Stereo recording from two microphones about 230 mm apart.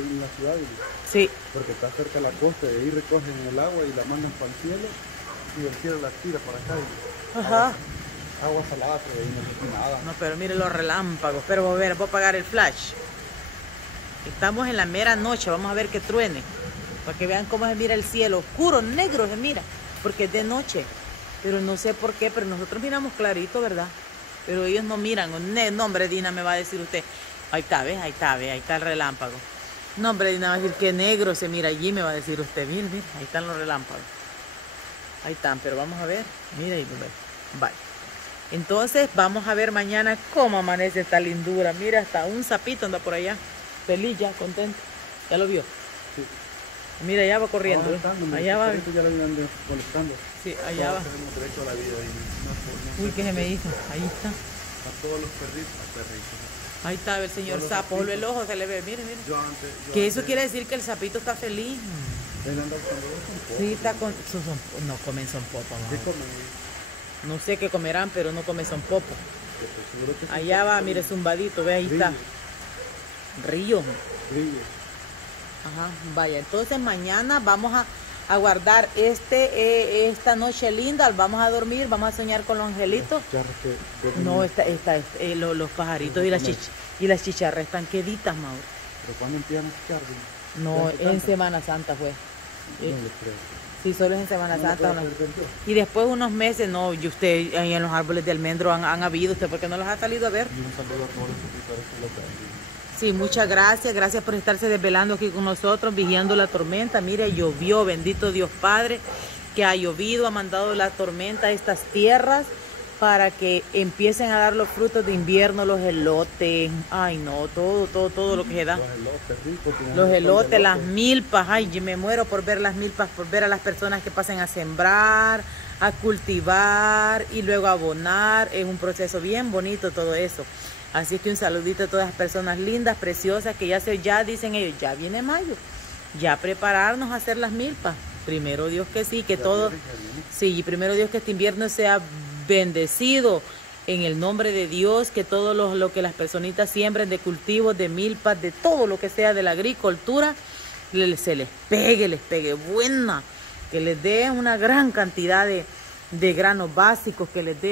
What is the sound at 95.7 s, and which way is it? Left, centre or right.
A woman's voice, centre.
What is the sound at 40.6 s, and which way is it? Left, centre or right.
Speech, centre.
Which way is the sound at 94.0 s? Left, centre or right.
Left.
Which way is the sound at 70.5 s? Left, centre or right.
Centre.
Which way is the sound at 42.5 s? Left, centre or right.
Centre.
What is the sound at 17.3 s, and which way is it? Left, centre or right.
Speech, centre.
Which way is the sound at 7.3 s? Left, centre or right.
Centre.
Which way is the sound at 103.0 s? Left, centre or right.
Centre.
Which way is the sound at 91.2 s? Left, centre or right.
Left.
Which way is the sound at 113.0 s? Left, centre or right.
Centre.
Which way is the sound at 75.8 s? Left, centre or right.
Left.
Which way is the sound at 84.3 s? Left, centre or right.
Centre.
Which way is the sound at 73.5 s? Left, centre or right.
Centre.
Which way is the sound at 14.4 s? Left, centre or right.
Centre.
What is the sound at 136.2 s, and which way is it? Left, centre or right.
Speech, centre.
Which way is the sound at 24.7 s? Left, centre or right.
Centre.